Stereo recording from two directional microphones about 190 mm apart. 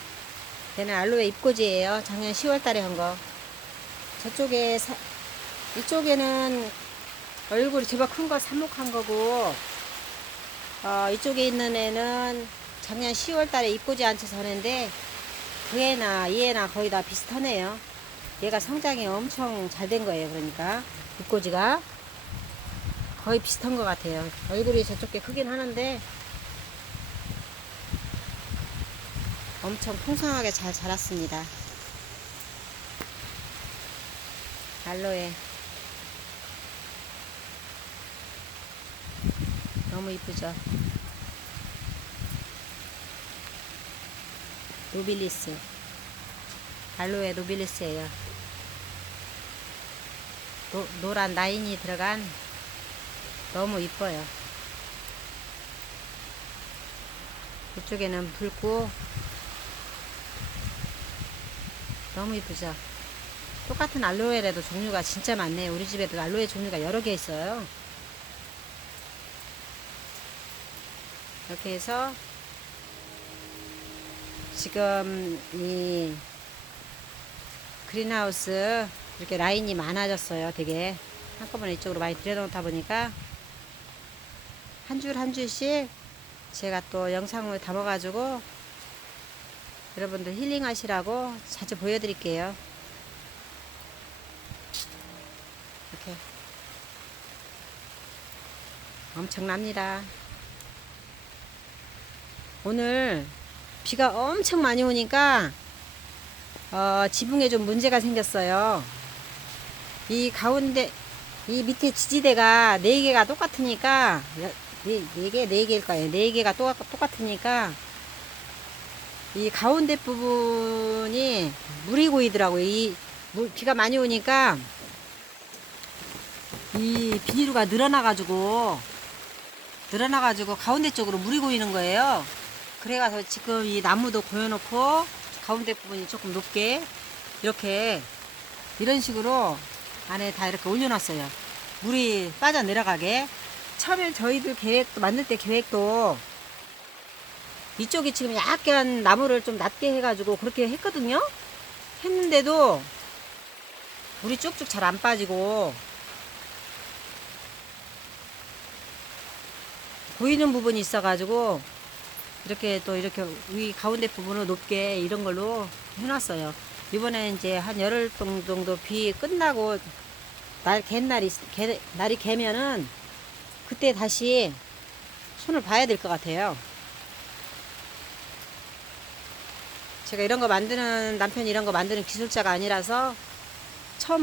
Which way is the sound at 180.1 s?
Centre (ahead or behind).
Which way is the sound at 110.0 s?
Centre (ahead or behind).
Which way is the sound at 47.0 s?
5° right (ahead or behind).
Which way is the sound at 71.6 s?
5° left (ahead or behind).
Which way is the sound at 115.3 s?
15° right (ahead or behind).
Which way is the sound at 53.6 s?
Centre (ahead or behind).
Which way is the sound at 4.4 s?
15° right (ahead or behind).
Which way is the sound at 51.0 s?
Centre (ahead or behind).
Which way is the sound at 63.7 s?
5° right (ahead or behind).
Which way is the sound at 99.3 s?
5° right (ahead or behind).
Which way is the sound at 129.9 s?
Centre (ahead or behind).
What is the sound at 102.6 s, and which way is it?
Speech, 5° left (ahead or behind).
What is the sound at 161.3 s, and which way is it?
Speech, centre (ahead or behind).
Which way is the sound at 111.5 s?
15° right (ahead or behind).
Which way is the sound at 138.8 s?
20° right (ahead or behind).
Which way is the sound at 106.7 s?
5° right (ahead or behind).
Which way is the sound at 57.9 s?
5° right (ahead or behind).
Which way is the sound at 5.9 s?
15° right (ahead or behind).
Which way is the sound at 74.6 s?
Centre (ahead or behind).